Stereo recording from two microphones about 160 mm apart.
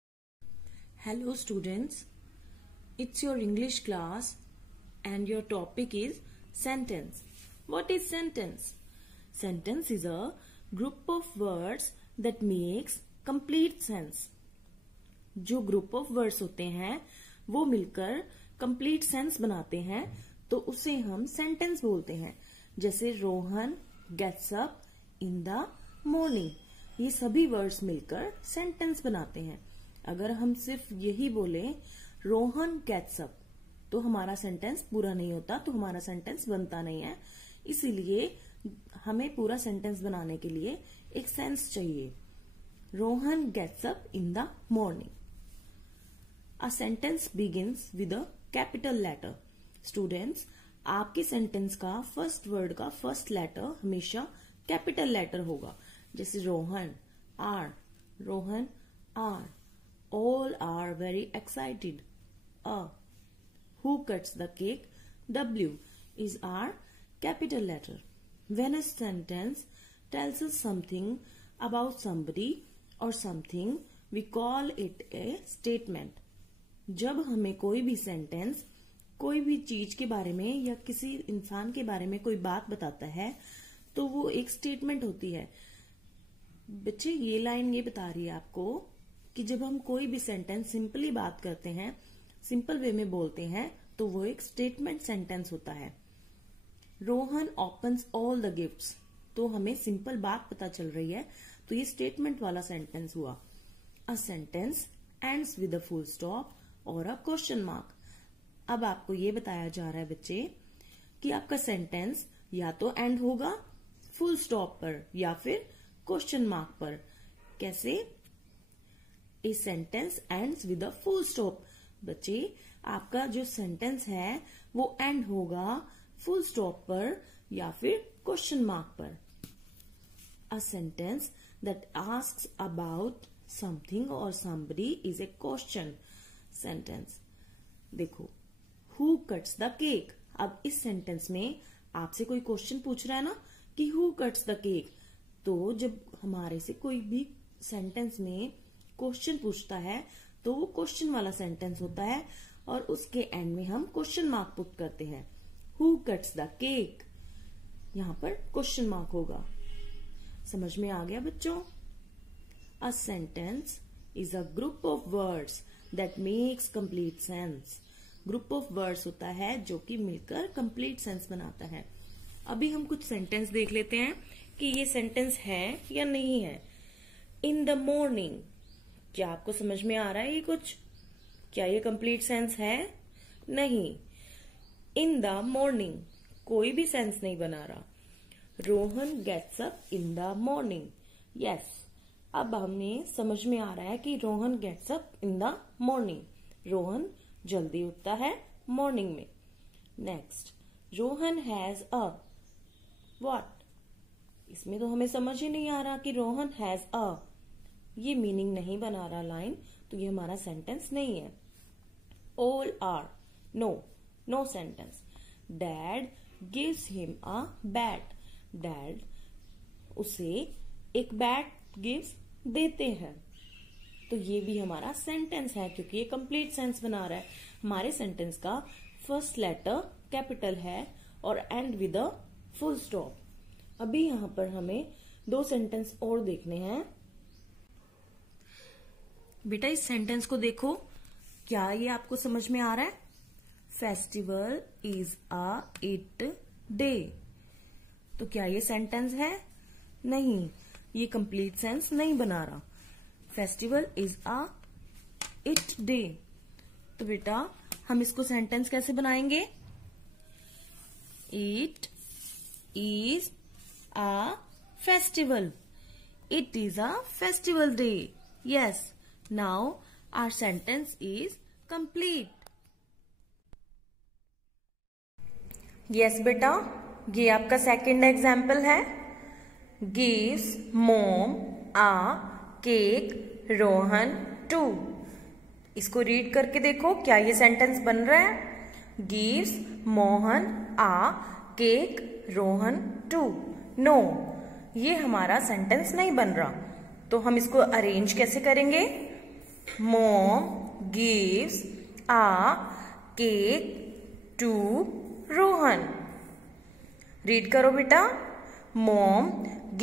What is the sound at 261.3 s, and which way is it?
Speech, 30° left (ahead or behind).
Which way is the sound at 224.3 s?
10° left (ahead or behind).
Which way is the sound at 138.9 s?
15° left (ahead or behind).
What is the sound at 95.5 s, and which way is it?
Speech, 20° left (ahead or behind).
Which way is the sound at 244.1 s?
15° left (ahead or behind).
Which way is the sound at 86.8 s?
15° left (ahead or behind).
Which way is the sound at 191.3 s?
10° left (ahead or behind).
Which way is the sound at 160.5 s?
20° left (ahead or behind).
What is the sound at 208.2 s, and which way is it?
A woman's voice, 5° left (ahead or behind).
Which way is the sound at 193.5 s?
5° left (ahead or behind).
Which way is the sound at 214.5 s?
10° left (ahead or behind).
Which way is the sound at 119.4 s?
20° left (ahead or behind).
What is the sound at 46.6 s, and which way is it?
A woman's voice, 20° left (ahead or behind).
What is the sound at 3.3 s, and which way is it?
A woman's voice, 10° left (ahead or behind).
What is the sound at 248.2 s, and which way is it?
A woman's voice, 15° left (ahead or behind).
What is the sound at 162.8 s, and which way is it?
A woman's voice, 20° left (ahead or behind).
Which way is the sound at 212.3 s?
10° left (ahead or behind).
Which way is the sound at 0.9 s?
10° left (ahead or behind).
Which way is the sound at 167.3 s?
15° left (ahead or behind).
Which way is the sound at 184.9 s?
5° left (ahead or behind).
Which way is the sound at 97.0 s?
20° left (ahead or behind).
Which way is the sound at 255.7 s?
10° left (ahead or behind).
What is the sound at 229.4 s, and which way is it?
Speech, 10° left (ahead or behind).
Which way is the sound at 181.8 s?
10° left (ahead or behind).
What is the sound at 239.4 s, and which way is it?
A woman's voice, 15° left (ahead or behind).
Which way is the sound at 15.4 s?
10° left (ahead or behind).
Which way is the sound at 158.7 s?
20° left (ahead or behind).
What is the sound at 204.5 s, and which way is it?
A woman's voice, 10° left (ahead or behind).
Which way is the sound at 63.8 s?
20° left (ahead or behind).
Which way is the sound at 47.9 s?
20° left (ahead or behind).